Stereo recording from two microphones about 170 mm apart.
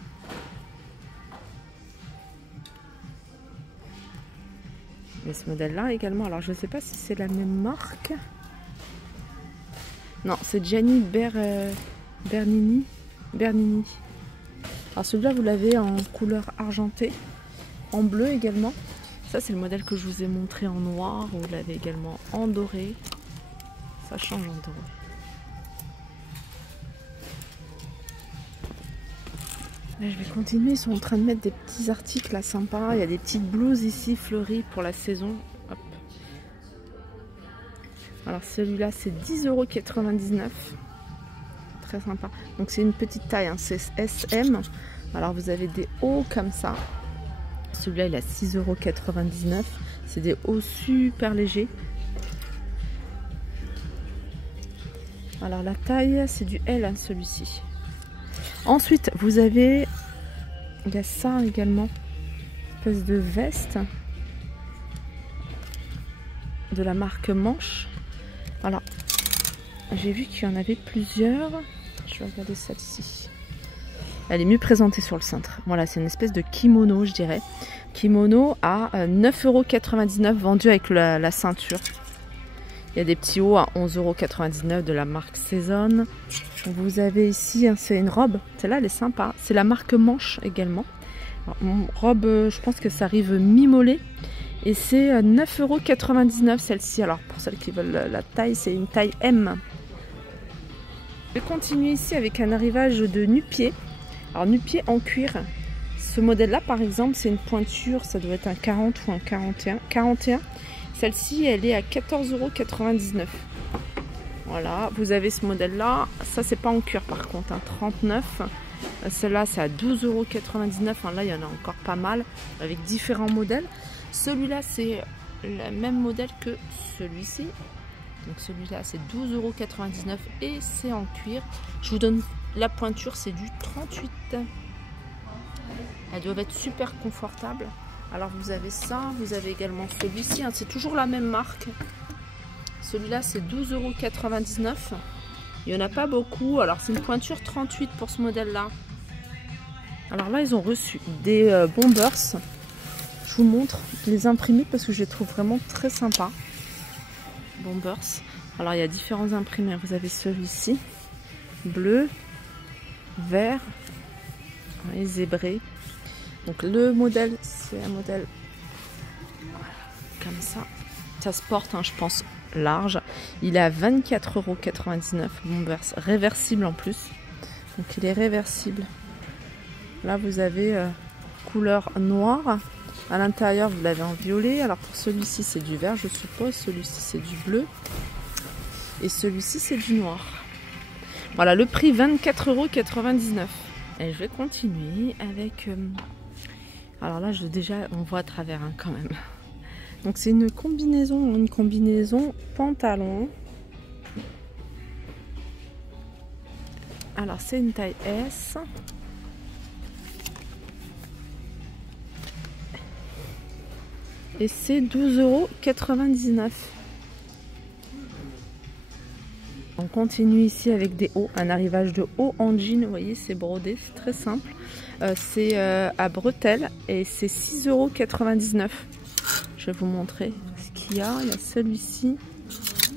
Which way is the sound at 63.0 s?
15° right (ahead or behind).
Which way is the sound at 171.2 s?
5° right (ahead or behind).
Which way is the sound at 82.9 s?
5° right (ahead or behind).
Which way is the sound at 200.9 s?
35° right (ahead or behind).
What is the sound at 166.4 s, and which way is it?
Speech, 25° right (ahead or behind).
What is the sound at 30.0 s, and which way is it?
Speech, 10° right (ahead or behind).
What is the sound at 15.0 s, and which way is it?
Speech, 35° right (ahead or behind).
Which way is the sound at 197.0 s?
10° right (ahead or behind).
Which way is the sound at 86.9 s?
15° right (ahead or behind).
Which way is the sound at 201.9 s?
25° right (ahead or behind).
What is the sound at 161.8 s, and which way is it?
Speech, 10° right (ahead or behind).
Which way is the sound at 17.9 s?
20° right (ahead or behind).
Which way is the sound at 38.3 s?
10° right (ahead or behind).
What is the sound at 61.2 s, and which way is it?
Speech, 5° right (ahead or behind).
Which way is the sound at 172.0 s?
5° left (ahead or behind).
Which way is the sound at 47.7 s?
10° right (ahead or behind).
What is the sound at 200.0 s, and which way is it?
Speech, 20° right (ahead or behind).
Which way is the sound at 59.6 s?
Centre (ahead or behind).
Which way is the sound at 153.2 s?
20° right (ahead or behind).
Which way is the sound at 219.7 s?
5° right (ahead or behind).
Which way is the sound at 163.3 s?
10° right (ahead or behind).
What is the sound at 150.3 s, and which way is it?
Speech, 10° right (ahead or behind).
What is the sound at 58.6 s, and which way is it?
Speech, 20° left (ahead or behind).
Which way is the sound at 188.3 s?
15° right (ahead or behind).